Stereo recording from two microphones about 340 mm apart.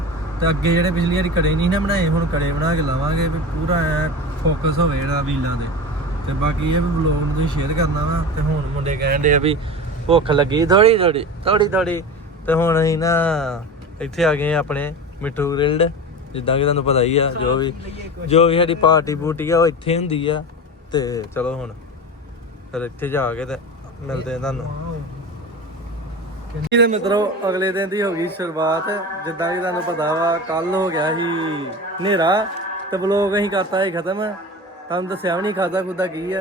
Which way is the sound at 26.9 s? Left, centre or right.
Centre.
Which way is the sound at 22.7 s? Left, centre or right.
Centre.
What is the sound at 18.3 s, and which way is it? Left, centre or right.
Speech, centre.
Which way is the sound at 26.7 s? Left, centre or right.
Right.